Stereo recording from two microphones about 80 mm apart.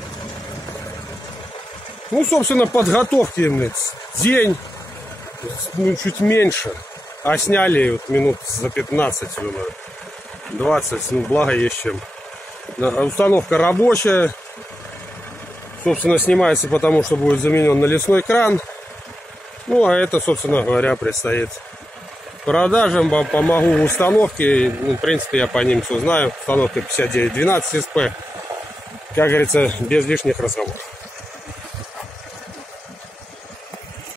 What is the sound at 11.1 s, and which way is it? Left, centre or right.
Speech, centre.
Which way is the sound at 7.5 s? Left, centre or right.
Left.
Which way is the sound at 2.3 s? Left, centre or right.
Left.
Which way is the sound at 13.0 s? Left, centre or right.
Left.